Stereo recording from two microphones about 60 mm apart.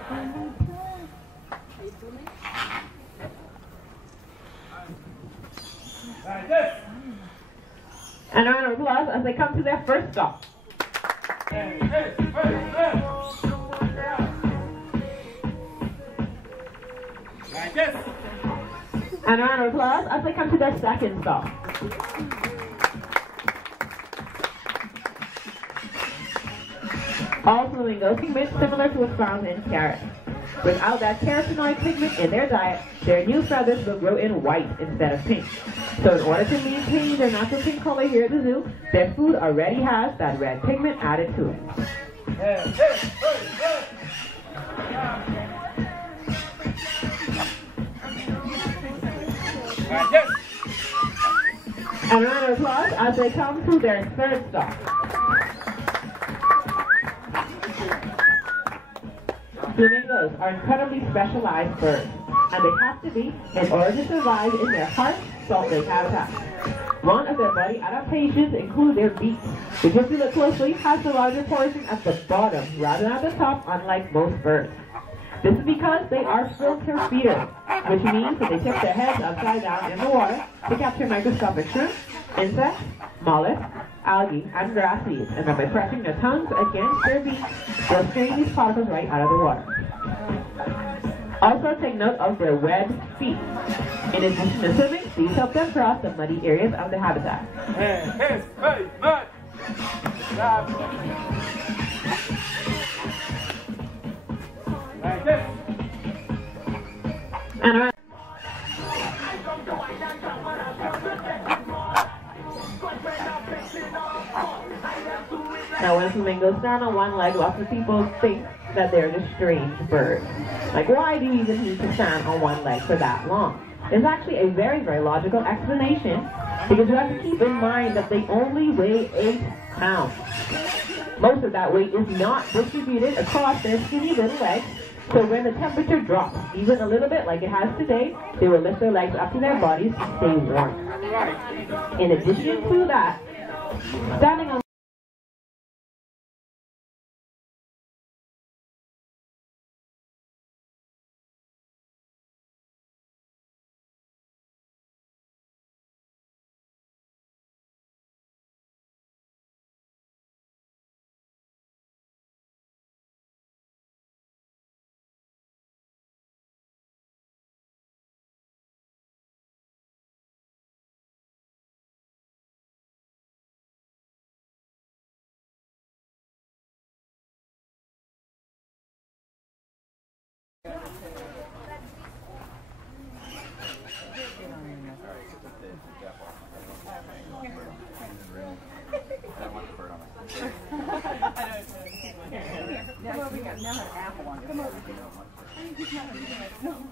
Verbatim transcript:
And a round of applause as they come to their first stop. And a round of applause as they come to their second stop. All flamingo pigment similar to what's found in carrots. Without that carotenoid pigment in their diet, their new feathers will grow in white instead of pink. So in order to maintain their natural pink color here at the zoo, their food already has that red pigment added to it. And a round of applause as they come to their third stop. Flamingos are incredibly specialized birds, and they have to be in order to survive in their harsh salt lake habitat. One of their body adaptations include their beaks, which if you look closely has the larger portion at the bottom rather than at the top, unlike most birds. This is because they are filter feeders, which means that they tip their heads upside down in the water to capture microscopic shrimp, insects, mollusks, algae, and grass seeds, and then by pressing their tongues against their beaks, they'll strain these particles right out of the water. Also take note of their webbed feet. In addition to swimming, these help them cross the muddy areas of the habitat. Hey, hey, hey, mud. Like this. And around. Now when flamingos stand on one leg, lots of people think that they're just strange birds. Like, why do you even need to stand on one leg for that long? There's actually a very, very logical explanation, because you have to keep in mind that they only weigh eight pounds. Most of that weight is not distributed across their skinny little legs, so when the temperature drops, even a little bit like it has today, they will lift their legs up to their bodies to stay warm. In addition to that, standing on Come over. Come over.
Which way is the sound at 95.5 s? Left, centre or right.
Left.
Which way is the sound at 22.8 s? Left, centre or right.
Right.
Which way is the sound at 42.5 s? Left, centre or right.
Left.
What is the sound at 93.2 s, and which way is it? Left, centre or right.
A woman's voice, left.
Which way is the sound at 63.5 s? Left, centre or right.
Left.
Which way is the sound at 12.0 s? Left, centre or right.
Left.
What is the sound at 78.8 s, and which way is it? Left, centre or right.
A woman's voice, left.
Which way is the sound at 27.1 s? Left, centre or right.
Left.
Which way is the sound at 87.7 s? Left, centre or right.
Left.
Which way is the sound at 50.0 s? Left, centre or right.
Left.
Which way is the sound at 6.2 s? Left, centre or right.
Centre.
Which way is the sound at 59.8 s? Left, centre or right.
Left.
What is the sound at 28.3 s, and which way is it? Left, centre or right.
Speech, left.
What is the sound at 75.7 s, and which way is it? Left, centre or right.
A woman's voice, left.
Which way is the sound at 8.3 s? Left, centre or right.
Left.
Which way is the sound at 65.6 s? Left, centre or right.
Left.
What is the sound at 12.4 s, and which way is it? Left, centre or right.
Music, left.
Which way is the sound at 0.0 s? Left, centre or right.
Centre.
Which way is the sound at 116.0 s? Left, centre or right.
Left.